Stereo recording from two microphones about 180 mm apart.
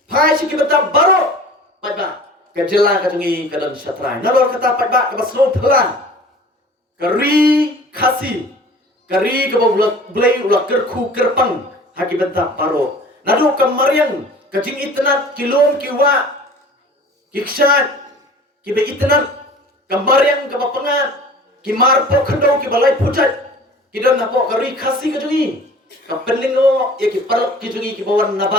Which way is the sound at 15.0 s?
55° right (ahead or behind).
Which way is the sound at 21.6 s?
55° right (ahead or behind).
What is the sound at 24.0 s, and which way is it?
Speech, 55° right (ahead or behind).